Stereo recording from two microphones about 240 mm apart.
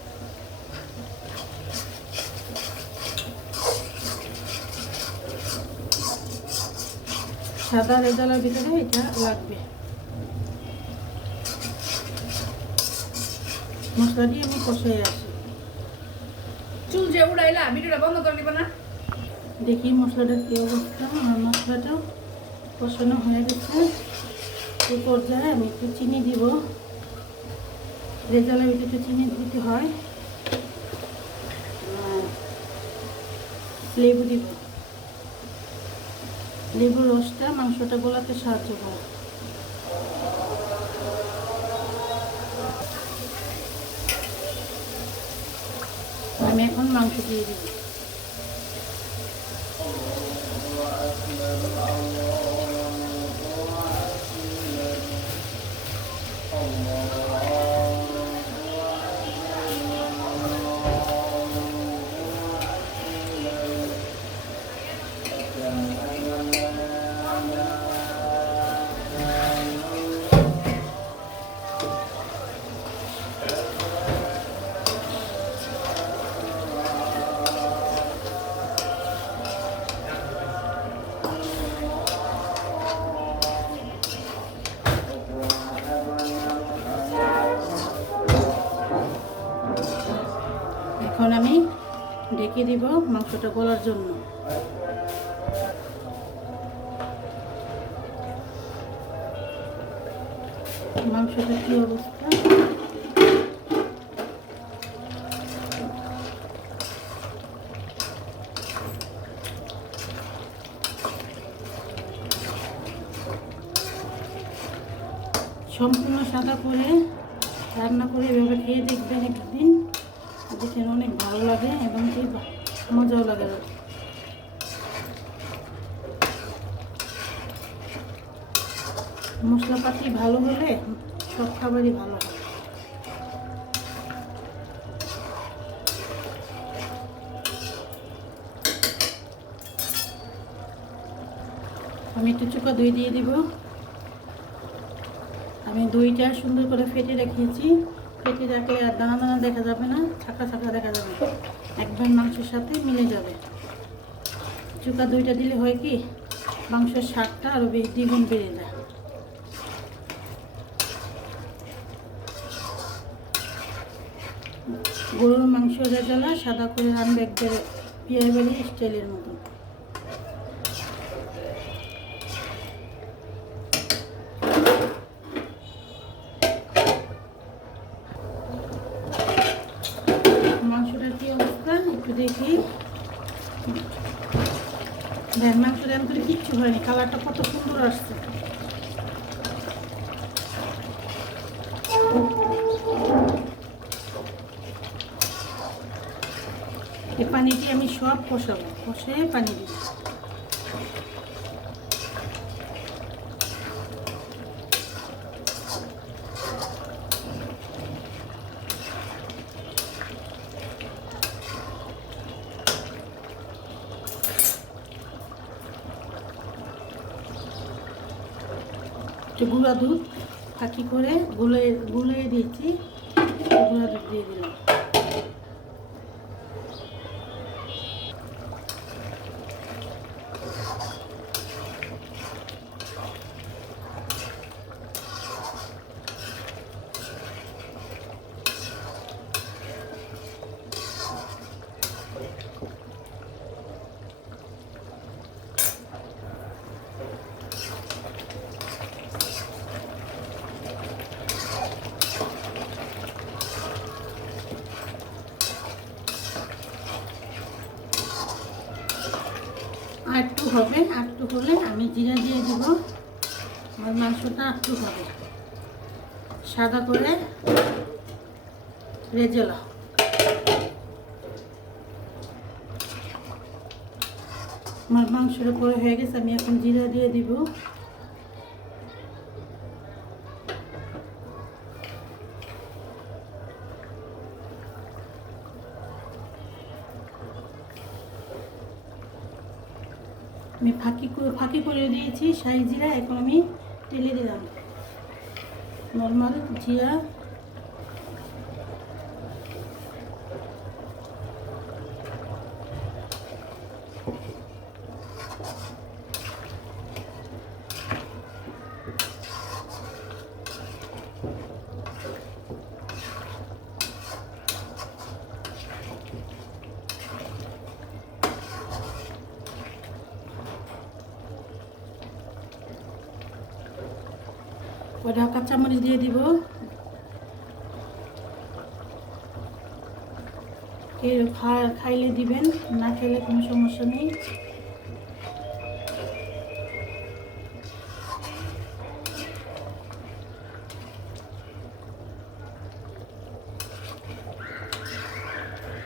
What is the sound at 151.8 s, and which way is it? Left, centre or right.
Speech, left.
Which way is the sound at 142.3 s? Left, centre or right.
Left.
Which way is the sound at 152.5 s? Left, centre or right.
Left.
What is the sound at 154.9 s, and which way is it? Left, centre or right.
Speech, left.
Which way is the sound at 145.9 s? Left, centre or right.
Left.